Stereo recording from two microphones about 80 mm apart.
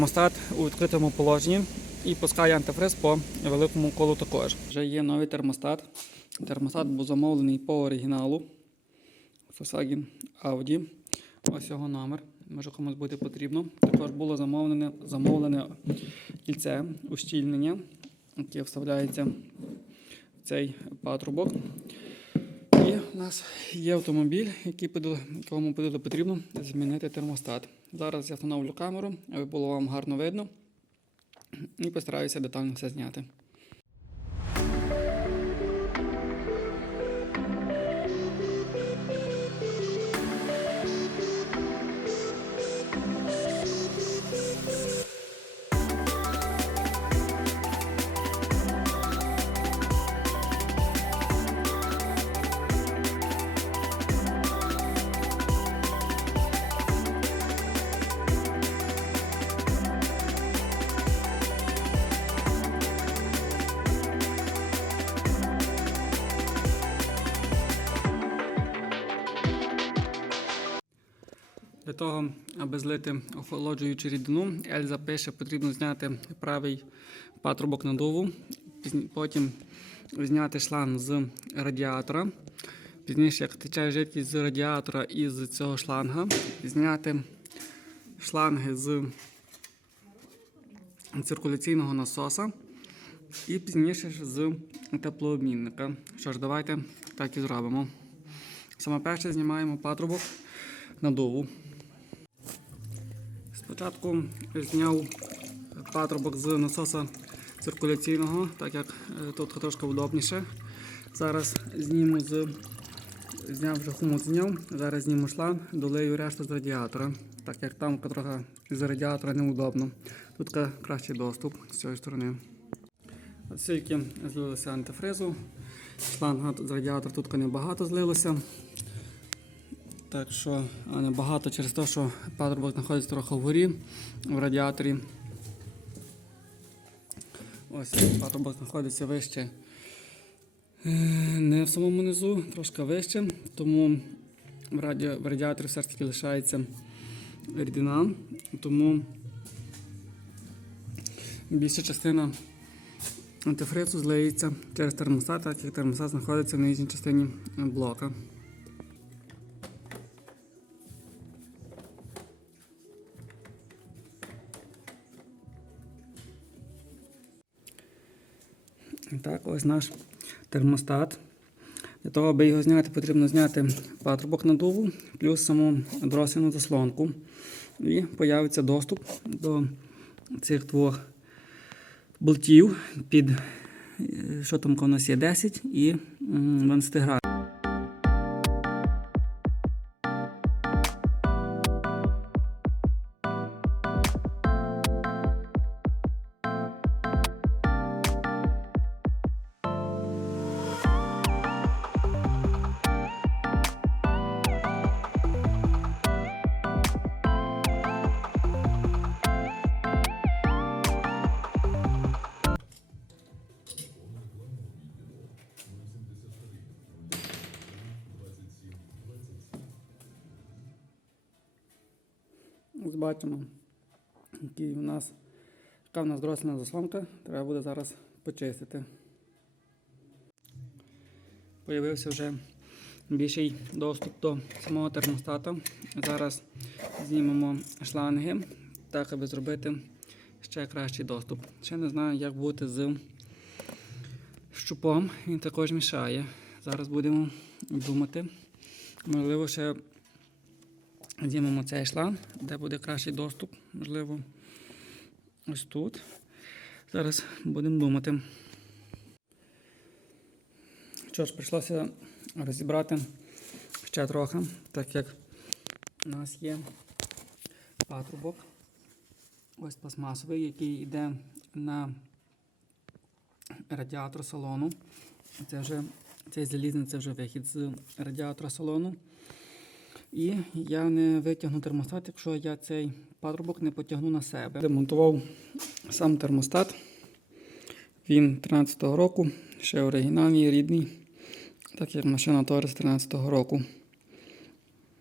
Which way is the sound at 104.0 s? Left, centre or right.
Centre.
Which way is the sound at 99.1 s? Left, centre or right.
Left.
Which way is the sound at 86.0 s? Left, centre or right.
Left.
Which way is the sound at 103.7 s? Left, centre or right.
Centre.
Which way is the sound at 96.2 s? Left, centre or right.
Left.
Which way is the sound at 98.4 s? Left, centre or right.
Left.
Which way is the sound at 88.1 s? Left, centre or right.
Left.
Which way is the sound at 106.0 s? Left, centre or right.
Left.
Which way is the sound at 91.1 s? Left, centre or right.
Left.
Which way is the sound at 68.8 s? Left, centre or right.
Centre.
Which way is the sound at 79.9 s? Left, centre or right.
Left.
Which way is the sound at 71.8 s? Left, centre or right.
Left.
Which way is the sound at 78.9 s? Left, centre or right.
Left.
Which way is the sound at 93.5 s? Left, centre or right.
Left.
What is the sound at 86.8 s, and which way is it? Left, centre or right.
Speech, left.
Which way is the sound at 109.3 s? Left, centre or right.
Left.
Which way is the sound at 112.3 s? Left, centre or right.
Centre.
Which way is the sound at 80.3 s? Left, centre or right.
Left.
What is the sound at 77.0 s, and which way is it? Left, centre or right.
Speech, left.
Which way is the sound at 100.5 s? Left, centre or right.
Left.